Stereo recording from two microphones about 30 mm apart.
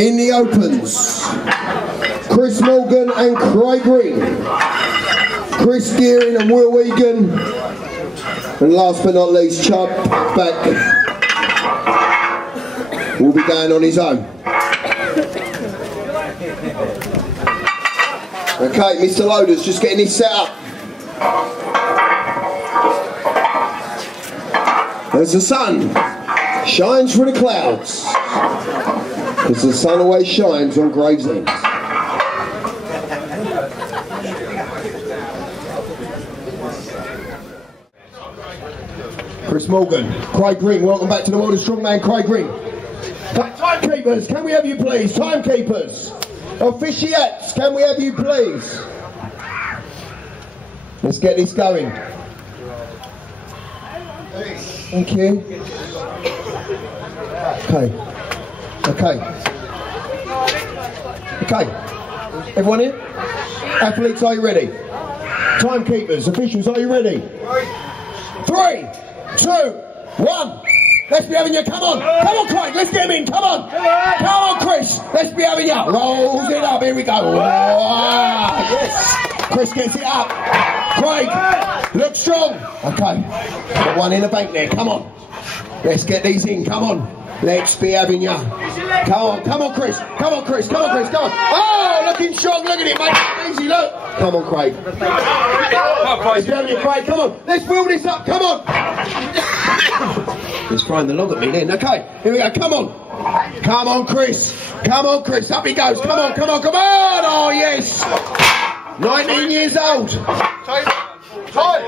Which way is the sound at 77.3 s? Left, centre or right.
Right.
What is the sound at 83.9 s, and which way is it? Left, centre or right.
A man's voice, right.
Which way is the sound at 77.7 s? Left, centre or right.
Right.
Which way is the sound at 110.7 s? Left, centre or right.
Right.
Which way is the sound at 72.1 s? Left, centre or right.
Right.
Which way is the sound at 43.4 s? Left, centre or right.
Right.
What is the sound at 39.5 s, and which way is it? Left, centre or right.
A man's voice, right.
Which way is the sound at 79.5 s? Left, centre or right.
Right.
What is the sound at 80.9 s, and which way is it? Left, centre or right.
A man's voice, right.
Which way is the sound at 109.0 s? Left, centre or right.
Right.